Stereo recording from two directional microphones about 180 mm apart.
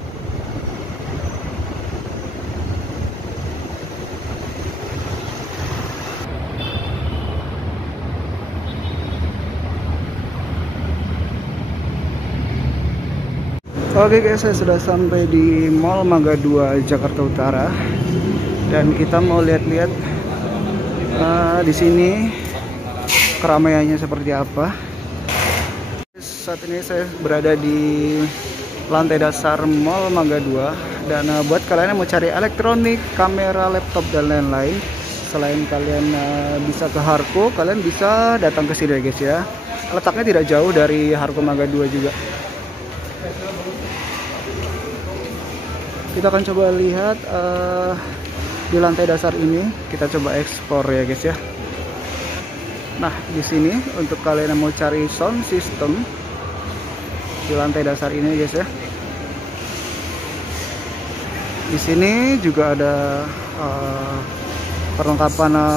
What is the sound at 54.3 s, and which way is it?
Speech, 10° right (ahead or behind).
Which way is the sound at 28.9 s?
5° left (ahead or behind).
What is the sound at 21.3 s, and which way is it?
Speech, 15° right (ahead or behind).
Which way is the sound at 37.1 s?
20° right (ahead or behind).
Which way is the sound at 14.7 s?
30° right (ahead or behind).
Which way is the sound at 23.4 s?
Centre (ahead or behind).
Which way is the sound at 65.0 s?
5° right (ahead or behind).